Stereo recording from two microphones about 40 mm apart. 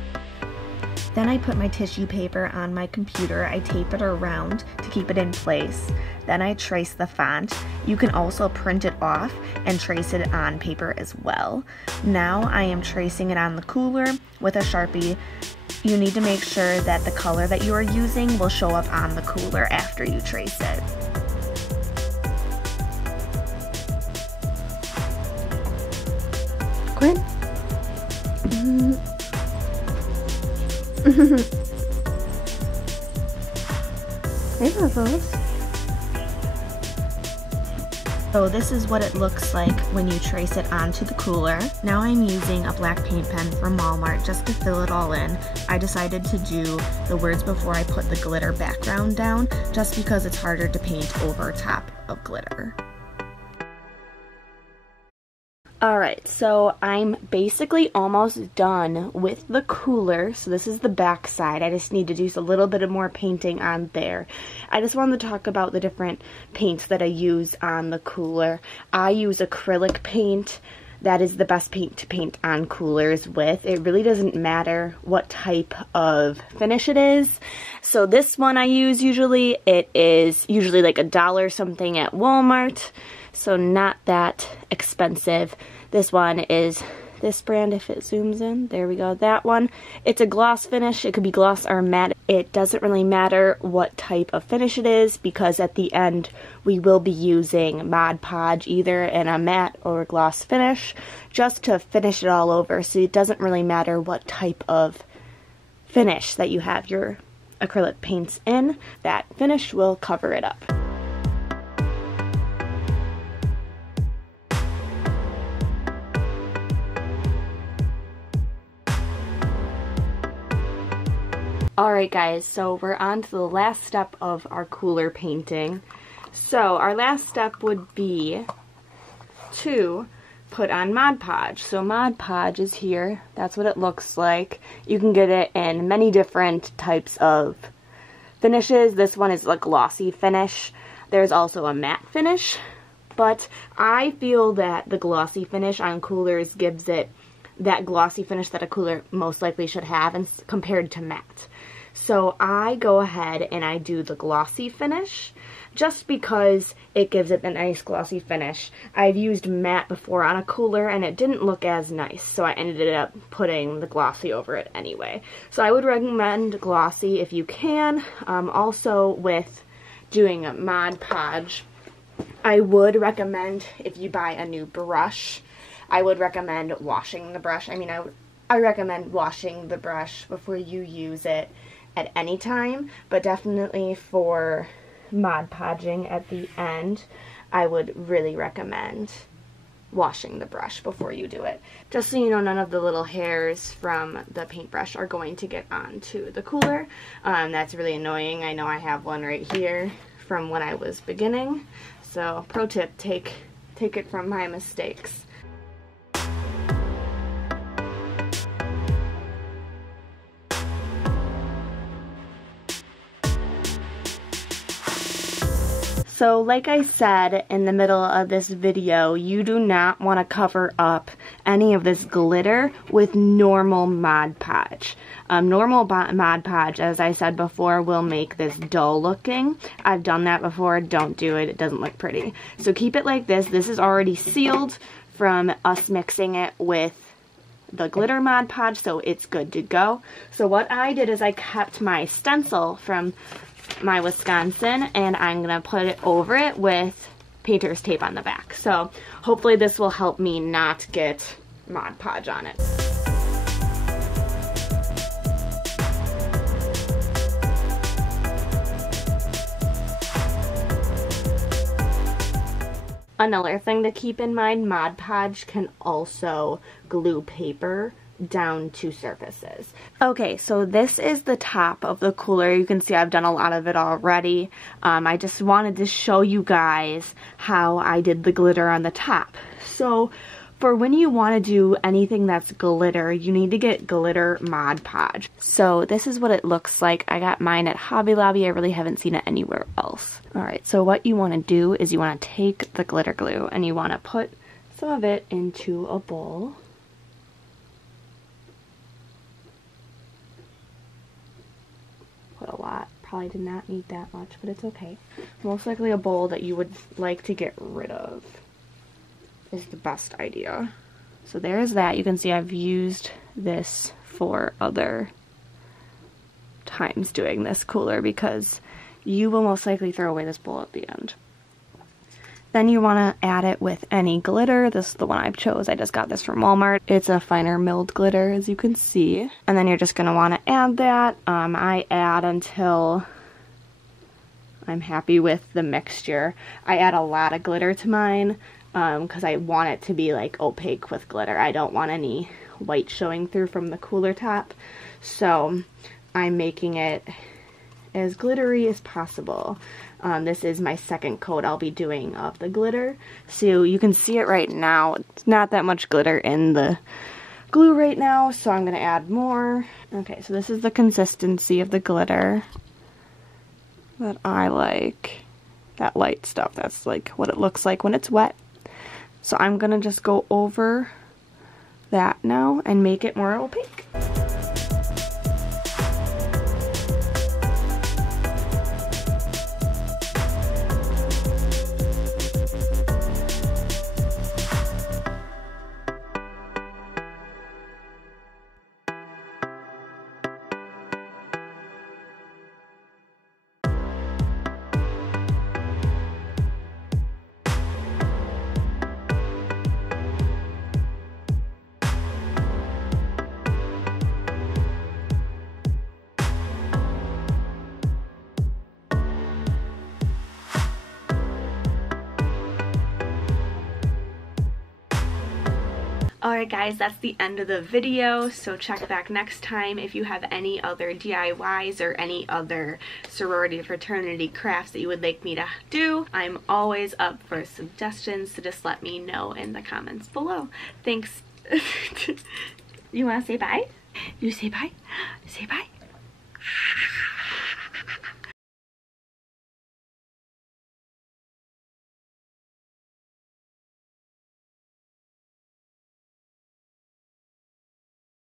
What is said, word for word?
Then I put my tissue paper on my computer. I tape it around to keep it in place. Then I trace the font. You can also print it off and trace it on paper as well. Now I am tracing it on the cooler with a Sharpie. You need to make sure that the color that you are using will show up on the cooler after you trace it. Quinn? Mm-hmm. Hey, Bubbles. So this is what it looks like when you trace it onto the cooler. Now I'm using a black paint pen from Walmart just to fill it all in. I decided to do the words before I put the glitter background down, just because it's harder to paint over top of glitter. Alright, so I'm basically almost done with the cooler. So this is the back side. I just need to do a little bit of more painting on there. I just wanted to talk about the different paints that I use on the cooler. I use acrylic paint. That is the best paint to paint on coolers with. It really doesn't matter what type of finish it is. So this one I use usually, it is usually like a dollar something at Walmart. So not that expensive. This one is this brand, if it zooms in. There we go, that one. It's a gloss finish. It could be gloss or matte. It doesn't really matter what type of finish it is, because at the end we will be using Mod Podge either in a matte or gloss finish just to finish it all over. So it doesn't really matter what type of finish that you have your acrylic paints in. That finish will cover it up. Alright guys, so we're on to the last step of our cooler painting. So our last step would be to put on Mod Podge. So Mod Podge is here. That's what it looks like. You can get it in many different types of finishes. This one is a glossy finish. There's also a matte finish, but I feel that the glossy finish on coolers gives it that glossy finish that a cooler most likely should have and compared to matte. So I go ahead and I do the glossy finish just because it gives it a nice glossy finish. I've used matte before on a cooler and it didn't look as nice, so I ended up putting the glossy over it anyway. So I would recommend glossy if you can. Um, also with doing a Mod Podge, I would recommend, if you buy a new brush, I would recommend washing the brush. I mean, I, would, I recommend washing the brush before you use it at any time, but definitely for Mod Podging at the end, I would really recommend washing the brush before you do it. Just so you know, none of the little hairs from the paintbrush are going to get onto the cooler. Um, that's really annoying. I know I have one right here from when I was beginning. So pro tip, take, take it from my mistakes. So like I said in the middle of this video, you do not want to cover up any of this glitter with normal Mod Podge. Um, normal Mod Podge, as I said before, will make this dull looking. I've done that before. Don't do it. It doesn't look pretty. So keep it like this. This is already sealed from us mixing it with the glitter Mod Podge, so it's good to go. So what I did is I kept my stencil from my Wisconsin, and I'm going to put it over it with painter's tape on the back. So hopefully this will help me not get Mod Podge on it. Another thing to keep in mind, Mod Podge can also glue paper down to surfaces. Okay, so this is the top of the cooler. You can see I've done a lot of it already. Um, I just wanted to show you guys how I did the glitter on the top. So for when you want to do anything that's glitter, you need to get glitter Mod Podge. So this is what it looks like. I got mine at Hobby Lobby. I really haven't seen it anywhere else. Alright, so what you want to do is you want to take the glitter glue and you want to put some of it into a bowl. Put a lot. Probably did not need that much, but it's okay. Most likely a bowl that you would like to get rid of is the best idea. So there's that. You can see I've used this for other times doing this cooler because you will most likely throw away this bowl at the end. Then you want to add it with any glitter. This is the one I've chose. I just got this from Walmart. It's a finer milled glitter, as you can see. And then you're just going to want to add that. Um, I add until I'm happy with the mixture. I add a lot of glitter to mine because um, I want it to be like opaque with glitter. I don't want any white showing through from the cooler top. So I'm making it as glittery as possible. Um, this is my second coat I'll be doing of the glitter. So you can see it right now. It's not that much glitter in the glue right now, so I'm going to add more. Okay, so this is the consistency of the glitter that I like. That light stuff, that's like what it looks like when it's wet. So I'm going to just go over that now and make it more opaque. Alright guys, that's the end of the video, so check back next time if you have any other D I Ys or any other sorority fraternity crafts that you would like me to do. I'm always up for suggestions, so just let me know in the comments below. Thanks. You want to say bye? You say bye? Say bye?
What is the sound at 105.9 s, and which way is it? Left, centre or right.
A woman's voice, left.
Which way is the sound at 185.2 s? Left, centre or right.
Centre.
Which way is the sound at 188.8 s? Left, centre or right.
Centre.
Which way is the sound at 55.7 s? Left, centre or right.
Left.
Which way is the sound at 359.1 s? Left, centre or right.
Centre.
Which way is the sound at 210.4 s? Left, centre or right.
Centre.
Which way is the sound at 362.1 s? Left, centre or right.
Centre.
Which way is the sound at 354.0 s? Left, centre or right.
Left.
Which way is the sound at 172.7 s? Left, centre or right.
Left.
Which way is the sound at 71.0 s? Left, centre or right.
Left.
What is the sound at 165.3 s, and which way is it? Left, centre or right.
A woman's voice, left.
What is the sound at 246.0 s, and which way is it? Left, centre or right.
A woman's voice, centre.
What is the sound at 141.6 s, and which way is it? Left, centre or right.
A woman's voice, left.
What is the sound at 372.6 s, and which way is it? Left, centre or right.
Speech, left.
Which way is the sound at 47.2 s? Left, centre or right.
Centre.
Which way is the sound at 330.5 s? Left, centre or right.
Left.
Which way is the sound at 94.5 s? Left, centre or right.
Left.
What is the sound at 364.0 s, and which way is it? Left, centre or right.
Speech, left.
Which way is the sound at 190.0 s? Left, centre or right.
Left.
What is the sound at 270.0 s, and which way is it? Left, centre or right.
A woman's voice, left.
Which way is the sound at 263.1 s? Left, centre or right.
Left.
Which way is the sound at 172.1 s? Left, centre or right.
Left.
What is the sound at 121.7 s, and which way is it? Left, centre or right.
A woman's voice, left.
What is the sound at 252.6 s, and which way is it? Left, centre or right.
Music, centre.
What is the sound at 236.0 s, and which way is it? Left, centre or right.
A woman's voice, left.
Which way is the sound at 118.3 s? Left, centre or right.
Centre.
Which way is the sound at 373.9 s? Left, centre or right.
Centre.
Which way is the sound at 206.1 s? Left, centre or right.
Centre.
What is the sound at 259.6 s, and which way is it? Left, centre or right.
Music, centre.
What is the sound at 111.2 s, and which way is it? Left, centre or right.
Music, centre.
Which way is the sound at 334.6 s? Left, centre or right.
Left.